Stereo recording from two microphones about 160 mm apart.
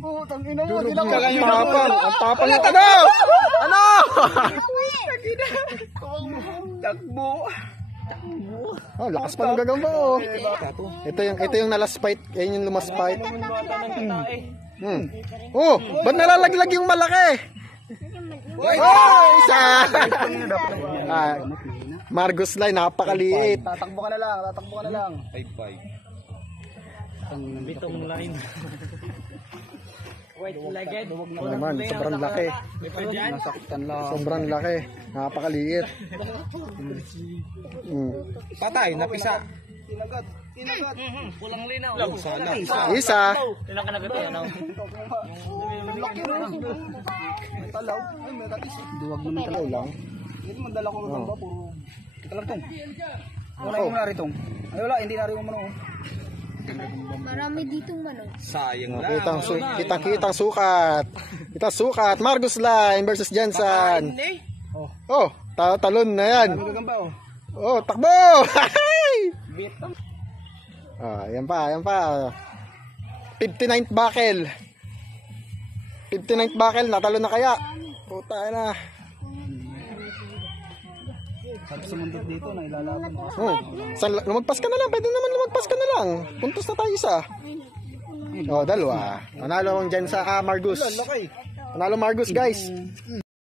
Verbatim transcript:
Putang ina mo, hindi lang yung tapang. Ang tapang mo. Ano? Ano? Takbo. Takbo. Oh, lakas pa ng gagamba oh. Ito yung ito yung nalaspite, ayun yung lumaspite. Hmm. Oh, ba't nalalaglag yung malaki? Oh, isa. Ah, Margus line, napakaliit. Tatakbo ka na lang, tatakbo ka na lang. five five. Ang bitong line. White legged. Oh, naman, sobrang laki. Nasaktan lang. Sobrang laki. Napakaliit. Mm. Patay, napisa. Tinagat. Tinagat. Pulang linaw. Sana. Isa. Ilang ka na bito yan. Yung laki rin. May talaw. Ay, may tatis. Duwag mo ng talaw lang. Hindi mandala ko ng ba. Puro. Ito lang tong. Wala yung nari tong. Ay wala, hindi nari yung manong. Marami ditong manok. Sayang lang. Kitang su kita kitang sukat. Kita sukat. Margus line versus Jensen. Oh, oh ta talon na yan. Oh, takbo. Ah, yan pa, yan pa. fifty-ninth buckle. fifty-ninth buckle, natalon na kaya. Puta na. Sabi sumundot dito na ilalaban. Oh, lumagpas ka na lang, pwede naman lumagpas ka na lang. Puntos na tayo isa. Oh, dalawa. Manalo ang Jensen, ah, Margus. Manalo Margus, guys.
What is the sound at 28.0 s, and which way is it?
Speech, 50° left (ahead or behind).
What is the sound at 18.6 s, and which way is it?
Speech, 90° right.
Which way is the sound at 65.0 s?
Centre (ahead or behind).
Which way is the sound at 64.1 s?
85° right.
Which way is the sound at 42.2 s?
75° right (ahead or behind).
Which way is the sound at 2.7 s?
Centre (ahead or behind).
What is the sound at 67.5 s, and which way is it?
Speech, centre (ahead or behind).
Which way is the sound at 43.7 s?
30° right (ahead or behind).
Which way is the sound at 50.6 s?
40° right (ahead or behind).